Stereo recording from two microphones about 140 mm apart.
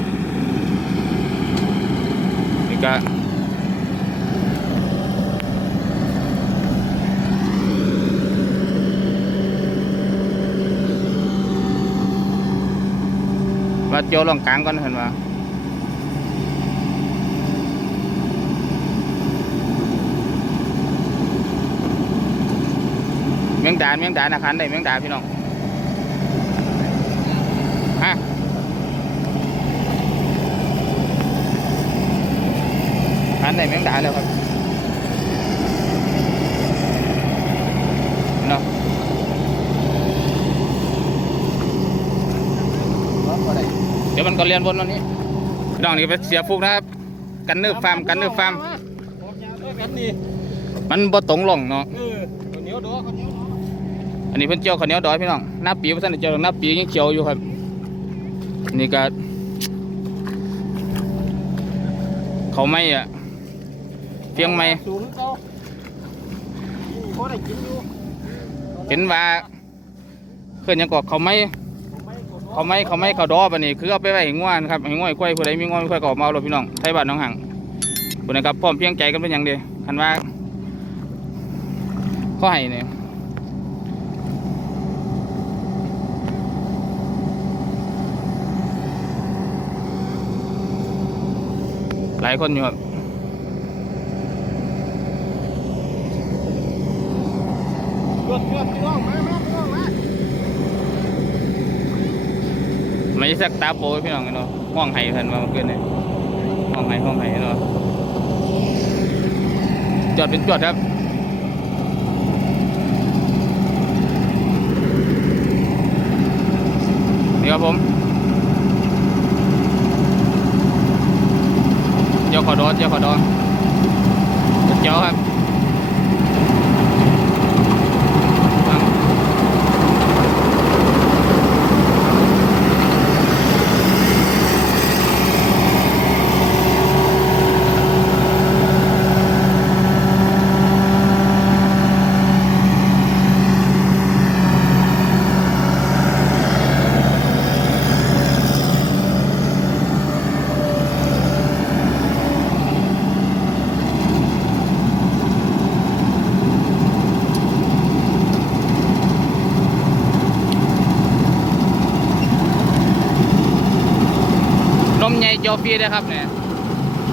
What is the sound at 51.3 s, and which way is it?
Speech, 5° left (ahead or behind).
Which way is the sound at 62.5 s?
10° left (ahead or behind).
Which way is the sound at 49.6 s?
75° left (ahead or behind).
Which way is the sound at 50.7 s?
30° left (ahead or behind).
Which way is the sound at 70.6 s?
10° left (ahead or behind).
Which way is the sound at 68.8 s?
20° left (ahead or behind).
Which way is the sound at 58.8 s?
30° left (ahead or behind).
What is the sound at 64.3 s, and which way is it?
Speech, 15° left (ahead or behind).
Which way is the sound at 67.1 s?
10° left (ahead or behind).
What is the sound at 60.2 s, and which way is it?
Vehicle, 15° left (ahead or behind).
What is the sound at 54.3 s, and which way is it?
Speech, 10° left (ahead or behind).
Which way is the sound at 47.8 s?
20° left (ahead or behind).